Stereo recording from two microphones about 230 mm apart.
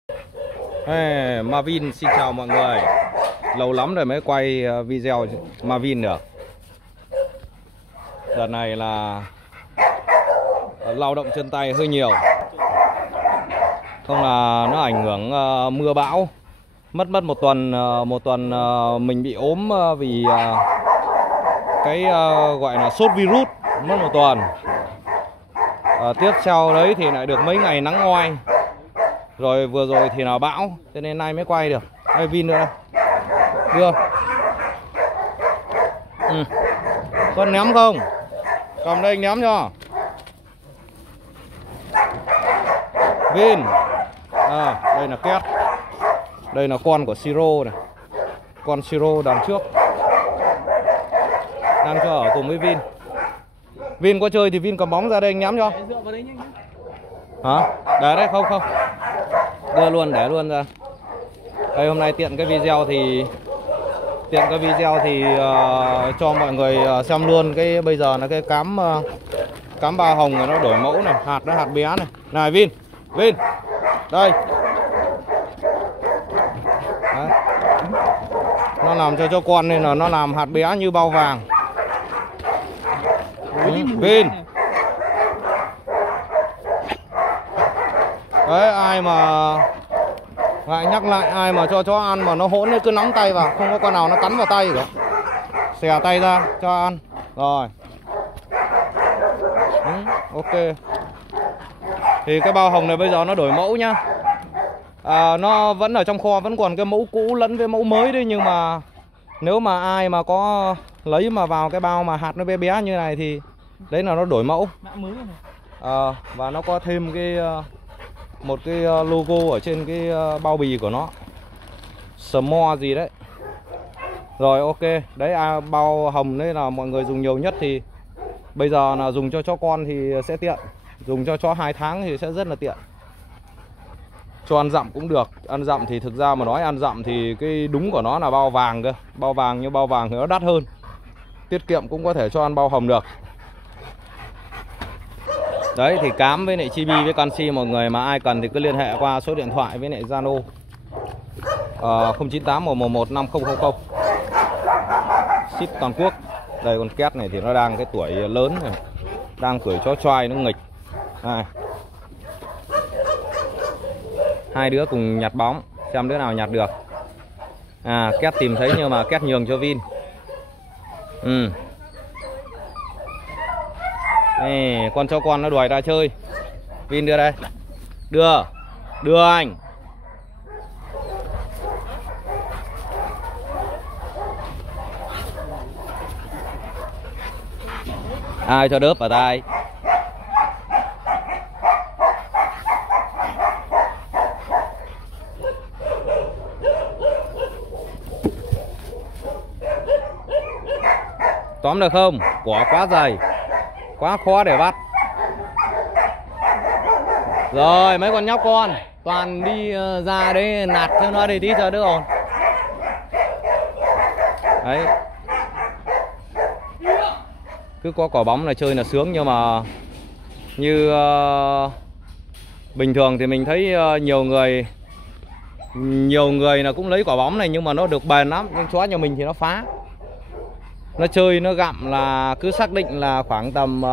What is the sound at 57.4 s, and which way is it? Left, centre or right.
Speech, centre.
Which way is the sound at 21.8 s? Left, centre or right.
Centre.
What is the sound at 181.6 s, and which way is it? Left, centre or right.
Bow-wow, left.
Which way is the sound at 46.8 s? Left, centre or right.
Centre.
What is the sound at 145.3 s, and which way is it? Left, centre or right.
Dog, left.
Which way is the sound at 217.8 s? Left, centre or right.
Centre.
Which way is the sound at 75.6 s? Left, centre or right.
Left.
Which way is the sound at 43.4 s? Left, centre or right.
Centre.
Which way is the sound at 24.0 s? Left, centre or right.
Centre.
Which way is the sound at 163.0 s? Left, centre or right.
Left.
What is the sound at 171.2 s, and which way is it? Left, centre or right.
Speech, centre.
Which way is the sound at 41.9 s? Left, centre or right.
Left.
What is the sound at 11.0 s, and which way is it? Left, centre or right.
A man's voice, centre.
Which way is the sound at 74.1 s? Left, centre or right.
Centre.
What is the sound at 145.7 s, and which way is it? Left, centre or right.
Speech, centre.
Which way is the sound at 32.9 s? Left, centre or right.
Left.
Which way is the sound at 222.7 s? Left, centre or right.
Centre.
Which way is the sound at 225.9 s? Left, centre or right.
Centre.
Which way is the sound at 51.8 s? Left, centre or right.
Centre.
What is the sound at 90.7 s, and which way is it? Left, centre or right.
Speech, centre.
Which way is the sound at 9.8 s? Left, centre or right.
Left.